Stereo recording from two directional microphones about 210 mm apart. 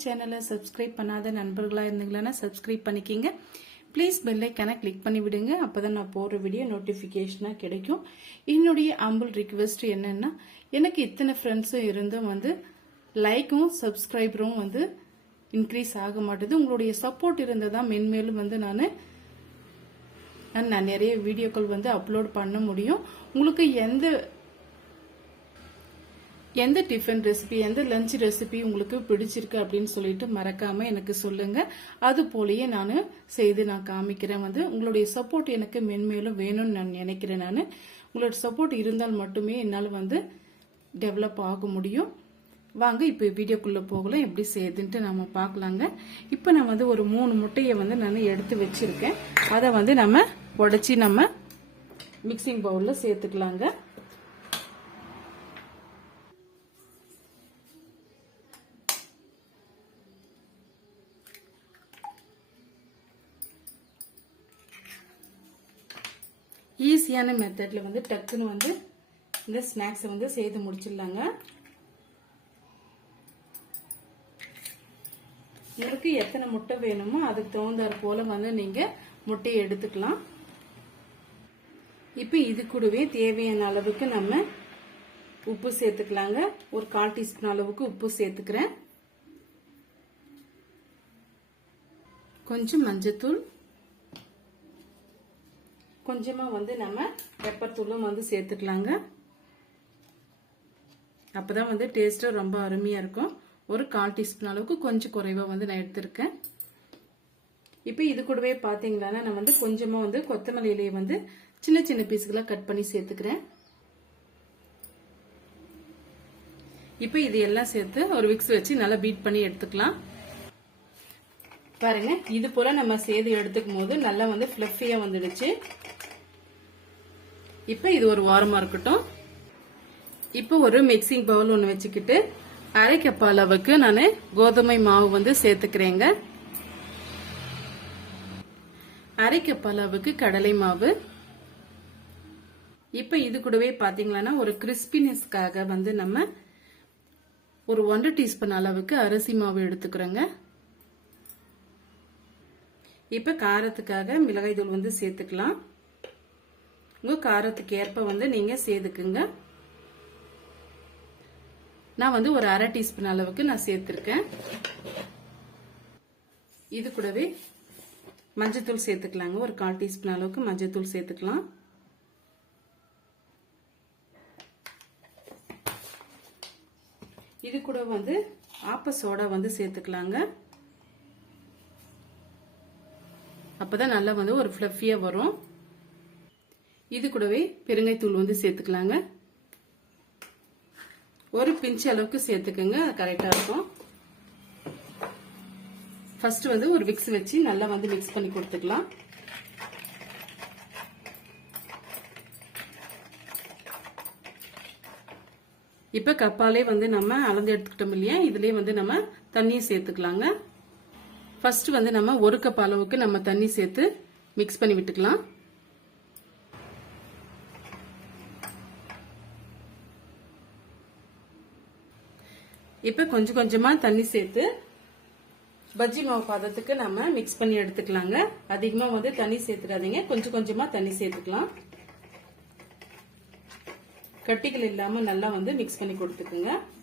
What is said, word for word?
சேனலை சப்ஸ்கிரைப் பண்ணாத நண்பர்களா இருந்தீங்கன்னா சப்ஸ்கிரைப் பண்ணிக்கிங்க. ப்ளீஸ் பெல் ஐக்கானை கிளிக் பண்ணி விடுங்க. அப்பதான் நான் போற வீடியோ நோட்டிபிகேஷனா கிடைக்கும். என்னுடைய ஹம்பிள் ரிக்வெஸ்ட் என்னன்னா, எனக்கு இத்தனை ஃப்ரெண்ட்ஸும் இருந்தும் வந்து லைக்கும் சப்ஸ்கிரைபரும் வந்து இன்க்ரீஸ் ஆக மாட்டேது. உங்களுடைய சப்போர்ட் இருந்ததான் மென்மேலும் வந்து நான் நான் நிறைய வீடியோக்கள் வந்து அப்லோட் பண்ண முடியும். உங்களுக்கு எந்த எந்த டிஃபன் ரெசிபி, எந்த லஞ்ச் ரெசிபி உங்களுக்கு பிடிச்சிருக்கு அப்படின்னு சொல்லிட்டு மறக்காம எனக்கு சொல்லுங்க. அது போலயே நான் செய்து நான் காமிக்கிறேன். வந்து உங்களுடைய சப்போர்ட் எனக்கு மென்மேலும் வேணும்னு நான் நினைக்கிறேன். நான் உங்களோட சப்போர்ட் இருந்தால் மட்டுமே என்னால் வந்து டெவலப் ஆக முடியும். வாங்க இப்போ வீடியோக்குள்ள போகலாம், எப்படி செய்யுதுன்ட்டு நம்ம பார்க்கலாங்க. இப்போ நான் வந்து ஒரு மூணு முட்டையை வந்து நான் எடுத்து வச்சிருக்கேன். அதை வந்து நம்ம உடைச்சி நம்ம மிக்சிங் பவுல்ல சேர்த்துக்கலாங்க. ஈஸியான மெத்தட்ல வந்து டக்குன்னு வந்து இந்த ஸ்நாக்ஸை வந்து செய்து முடிச்சிடலாங்க. உங்களுக்கு எத்தனை முட்டை வேணுமோ அதுக்கு தகுந்தாற் போல வந்து நீங்க முட்டையை எடுத்துக்கலாம். இப்ப இது கூடவே தேவையான அளவுக்கு நம்ம உப்பு சேர்த்துக்கலாங்க. ஒரு கால் டீஸ்பூன் அளவுக்கு உப்பு சேர்த்துக்கிறேன். கொஞ்சம் மஞ்சத்தூள், கொஞ்சமா வந்து நம்ம பெப்பர் தூளும் வந்து சேர்த்துக்கலாங்க. அப்பதான் வந்து டேஸ்ட் ரொம்ப அருமையா இருக்கும். ஒரு கால் டீஸ்பூன் அளவுக்கு கொஞ்சம் குறைவா வந்து நான் எடுத்திருக்கேன். இப்ப இது கூடவே பாத்தீங்கன்னா நான் வந்து கொஞ்சமா வந்து கொத்தமல்லி இலையை வந்து சின்ன சின்ன பீஸ்களா கட் பண்ணி சேர்த்துக்கிறேன். இப்ப இது எல்லாம் சேர்த்து ஒரு விக்ஸ் வச்சு நல்லா பீட் பண்ணி எடுத்துக்கலாம். பாருங்க, இது போல நம்ம சேர்த்து எடுத்துக்கும் போது நல்லா வந்து ஃபிளஃபியா வந்துடுச்சு. இப்ப இது ஒரு வாரமா இருக்கட்டும். இப்ப ஒரு மிக்சிங் பவுல் ஒண்ணு வச்சுக்கிட்டு அரை கப் அளவுக்கு நான் கோதுமை மாவு வந்து சேர்த்துக்கிறேங்க. அரை கப் அளவுக்கு கடலை மாவு. இப்ப இது கூடவே பாத்தீங்கன்னா ஒரு கிறிஸ்பினஸ்க்காக வந்து நம்ம ஒரு ஒன்றரை டீஸ்பூன் அளவுக்கு அரிசி மாவு எடுத்துக்கிறோங்க. இப்ப காரத்துக்காக மிளகாய் தூள் வந்து சேர்த்துக்கலாம். உங்க காரத்துக்கு ஏற்ப வந்து நீங்க சேர்த்துக்குங்க. நான் வந்து ஒரு அரை டீஸ்பூன் அளவுக்கு நான் சேர்த்திருக்கேன். இது கூடவே மஞ்சத்தூள் சேர்த்துக்கலாங்க. ஒரு கால் டீஸ்பூன் அளவுக்கு மஞ்சத்தூள் சேர்த்துக்கலாம். இது கூட வந்து ஆப்ப சோடா வந்து சேர்த்துக்கலாங்க. அப்பதான் நல்லா வந்து ஒரு ஃபிளஃபியா வரும். இது கூடவே பெருங்காயத்தூள் வந்து சேர்த்துக்கலாங்க. ஒரு பிஞ்ச் அளவுக்கு சேர்த்துக்கங்க, கரெக்டா இருக்கும். ஃபர்ஸ்ட் வந்து ஒரு விக்ஸ் வச்சு நல்லா வந்து மிக்ஸ் பண்ணி கொடுத்துக்கலாம். இப்ப கப்பாலே வந்து நம்ம அளந்து எடுத்துக்கிட்டோம் இல்லையா, இதுலயே வந்து நம்ம தண்ணியை சேர்த்துக்கலாங்க. ஃபர்ஸ்ட் வந்து நம்ம ஒரு கப் அளவுக்கு நம்ம தண்ணி சேர்த்து மிக்ஸ் பண்ணி விட்டுக்கலாம். இப்ப கொஞ்சம் கொஞ்சமா தண்ணி சேர்த்து பஜ்ஜி மாவு பதத்துக்கு நம்ம மிக்ஸ் பண்ணி எடுத்துக்கலாங்க. அதிகமா வந்து தண்ணி சேர்த்துக்காதீங்க, கொஞ்சம் கொஞ்சமா தண்ணி சேர்த்துக்கலாம். கட்டிகள் இல்லாம நல்லா வந்து மிக்ஸ் பண்ணி கொடுத்துக்குங்க.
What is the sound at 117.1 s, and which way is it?
Speech, 50° right (ahead or behind).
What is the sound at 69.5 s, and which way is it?
Speech, 30° right (ahead or behind).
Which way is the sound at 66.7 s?
60° right (ahead or behind).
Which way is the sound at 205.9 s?
55° right (ahead or behind).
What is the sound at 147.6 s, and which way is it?
A woman's voice, 55° right (ahead or behind).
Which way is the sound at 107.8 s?
40° right (ahead or behind).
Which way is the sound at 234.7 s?
30° right (ahead or behind).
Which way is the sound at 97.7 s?
40° right (ahead or behind).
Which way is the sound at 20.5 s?
40° right (ahead or behind).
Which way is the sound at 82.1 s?
40° right (ahead or behind).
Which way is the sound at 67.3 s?
40° right (ahead or behind).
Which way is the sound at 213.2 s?
50° right (ahead or behind).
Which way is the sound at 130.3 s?
55° right (ahead or behind).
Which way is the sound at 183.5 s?
60° right (ahead or behind).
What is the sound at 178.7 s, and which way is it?
A woman's voice, 50° right (ahead or behind).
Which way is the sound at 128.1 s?
55° right (ahead or behind).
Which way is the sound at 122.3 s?
30° right (ahead or behind).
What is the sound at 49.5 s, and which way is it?
A woman's voice, 40° right (ahead or behind).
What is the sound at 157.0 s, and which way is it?
A woman's voice, 50° right (ahead or behind).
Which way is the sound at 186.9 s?
45° right (ahead or behind).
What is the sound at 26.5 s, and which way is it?
A woman's voice, 45° right (ahead or behind).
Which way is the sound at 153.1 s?
50° right (ahead or behind).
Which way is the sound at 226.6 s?
20° right (ahead or behind).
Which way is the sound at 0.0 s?
35° right (ahead or behind).